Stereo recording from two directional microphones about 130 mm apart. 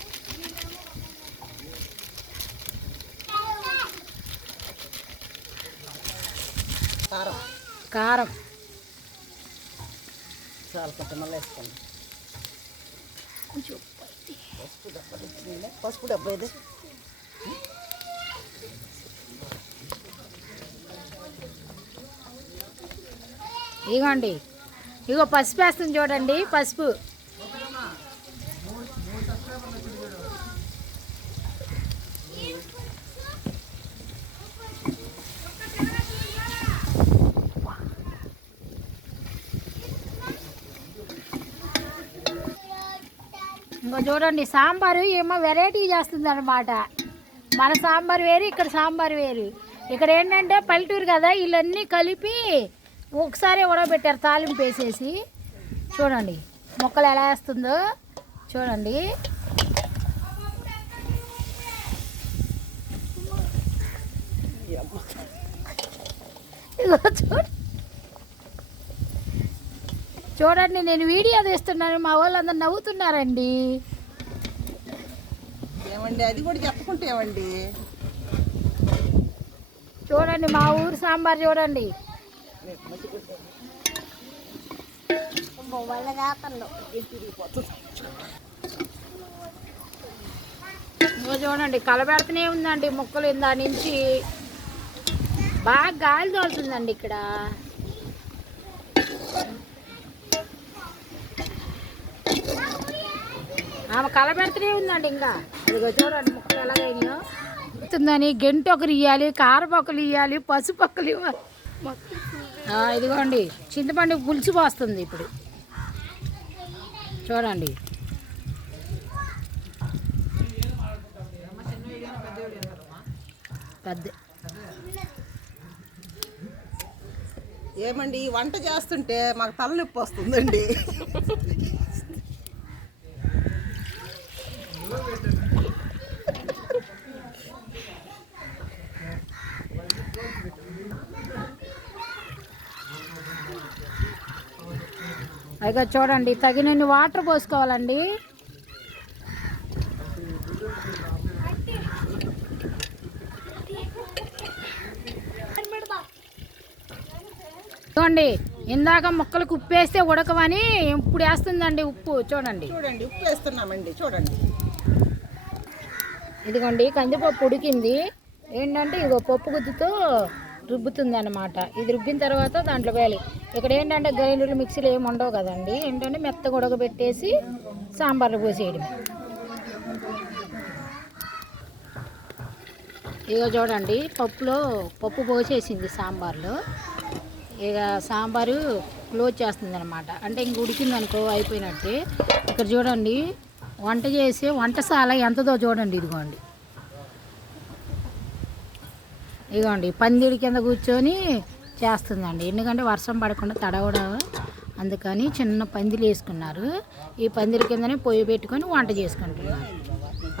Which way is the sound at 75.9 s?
40° right (ahead or behind).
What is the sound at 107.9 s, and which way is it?
Speech, 5° left (ahead or behind).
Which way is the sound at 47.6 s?
20° right (ahead or behind).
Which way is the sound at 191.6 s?
Centre (ahead or behind).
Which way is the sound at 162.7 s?
55° right (ahead or behind).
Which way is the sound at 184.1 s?
10° right (ahead or behind).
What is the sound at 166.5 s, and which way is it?
Speech, 10° right (ahead or behind).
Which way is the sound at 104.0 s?
10° left (ahead or behind).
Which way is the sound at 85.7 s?
Centre (ahead or behind).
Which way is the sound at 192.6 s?
5° left (ahead or behind).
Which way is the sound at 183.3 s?
Centre (ahead or behind).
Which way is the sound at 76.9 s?
30° right (ahead or behind).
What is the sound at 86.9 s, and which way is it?
Speech, 50° right (ahead or behind).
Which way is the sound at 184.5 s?
Centre (ahead or behind).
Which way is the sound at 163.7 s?
50° right (ahead or behind).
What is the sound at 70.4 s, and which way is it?
A woman's voice, 20° right (ahead or behind).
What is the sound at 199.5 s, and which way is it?
A woman's voice, centre (ahead or behind).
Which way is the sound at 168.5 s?
20° right (ahead or behind).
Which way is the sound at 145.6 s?
20° left (ahead or behind).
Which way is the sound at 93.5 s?
10° right (ahead or behind).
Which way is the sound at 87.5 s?
50° right (ahead or behind).